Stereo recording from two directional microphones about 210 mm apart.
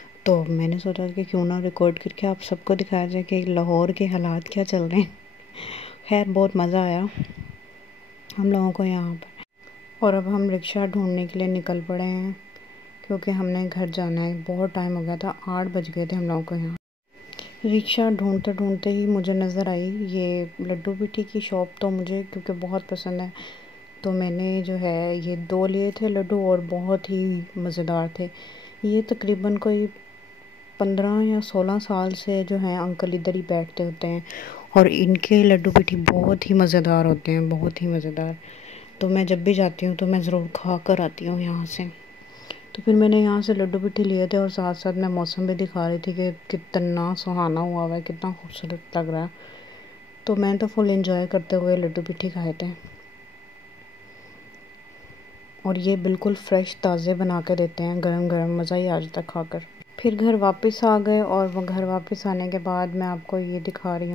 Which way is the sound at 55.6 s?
20° left (ahead or behind).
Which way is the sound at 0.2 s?
30° left (ahead or behind).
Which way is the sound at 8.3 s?
30° left (ahead or behind).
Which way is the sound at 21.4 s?
20° left (ahead or behind).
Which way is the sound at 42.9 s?
25° left (ahead or behind).